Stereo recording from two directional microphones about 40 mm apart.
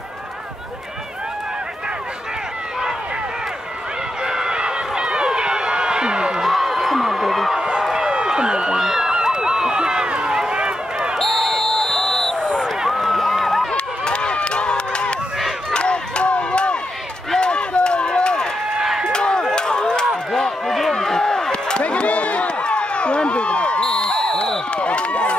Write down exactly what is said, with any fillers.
Come on, baby. Come on, baby. Take it in! Run, baby.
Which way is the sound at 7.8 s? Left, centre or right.
Centre.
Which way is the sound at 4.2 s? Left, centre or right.
Centre.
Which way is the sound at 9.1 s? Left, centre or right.
Centre.